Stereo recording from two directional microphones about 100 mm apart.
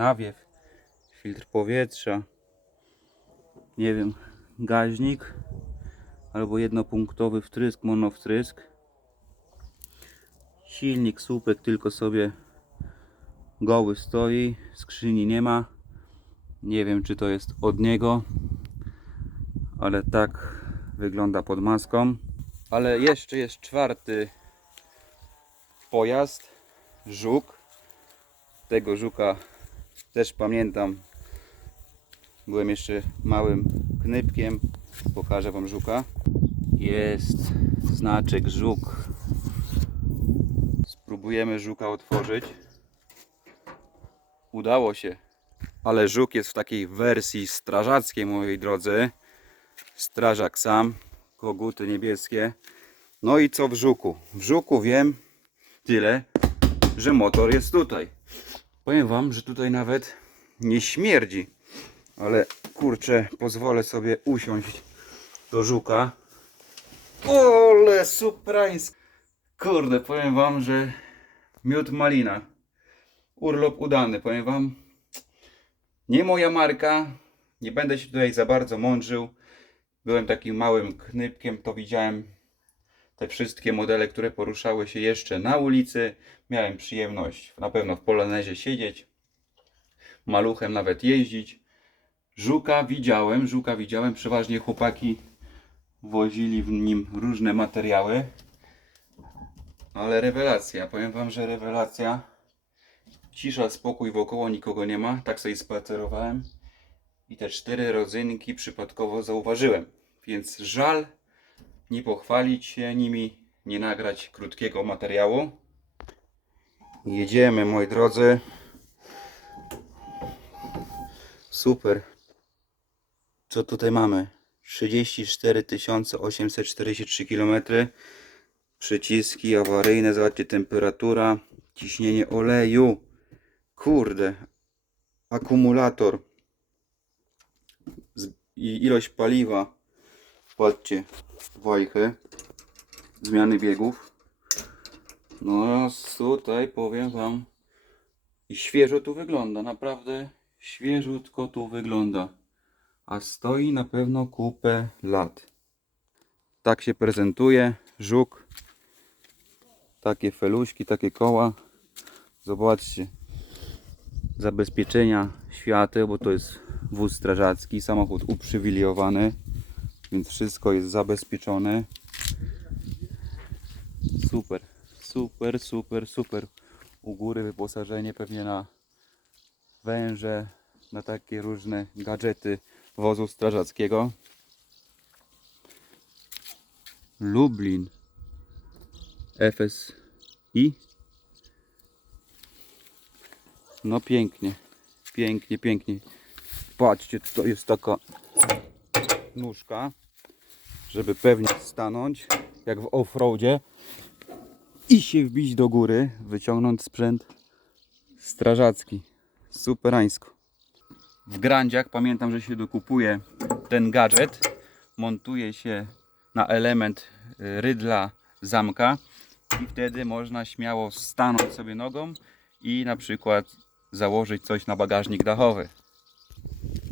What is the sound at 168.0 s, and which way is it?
Speech, 50° right (ahead or behind).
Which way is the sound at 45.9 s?
5° left (ahead or behind).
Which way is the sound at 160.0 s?
15° right (ahead or behind).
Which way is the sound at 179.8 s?
30° left (ahead or behind).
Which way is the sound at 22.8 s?
15° right (ahead or behind).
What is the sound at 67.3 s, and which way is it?
Speech, centre (ahead or behind).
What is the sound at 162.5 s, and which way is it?
Speech, 30° right (ahead or behind).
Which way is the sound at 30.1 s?
5° right (ahead or behind).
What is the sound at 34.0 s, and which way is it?
Speech, 5° right (ahead or behind).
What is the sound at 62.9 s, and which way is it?
Speech, 25° left (ahead or behind).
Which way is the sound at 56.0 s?
15° left (ahead or behind).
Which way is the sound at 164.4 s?
5° right (ahead or behind).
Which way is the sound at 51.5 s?
25° left (ahead or behind).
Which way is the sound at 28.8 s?
15° right (ahead or behind).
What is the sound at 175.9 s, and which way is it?
Speech, 20° left (ahead or behind).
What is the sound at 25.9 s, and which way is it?
Speech, 5° right (ahead or behind).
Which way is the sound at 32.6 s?
5° right (ahead or behind).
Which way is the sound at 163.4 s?
50° right (ahead or behind).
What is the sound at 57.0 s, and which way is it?
Speech, 25° left (ahead or behind).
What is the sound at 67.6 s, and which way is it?
Speech, 10° left (ahead or behind).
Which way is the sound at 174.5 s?
5° left (ahead or behind).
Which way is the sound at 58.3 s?
30° right (ahead or behind).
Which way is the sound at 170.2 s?
35° right (ahead or behind).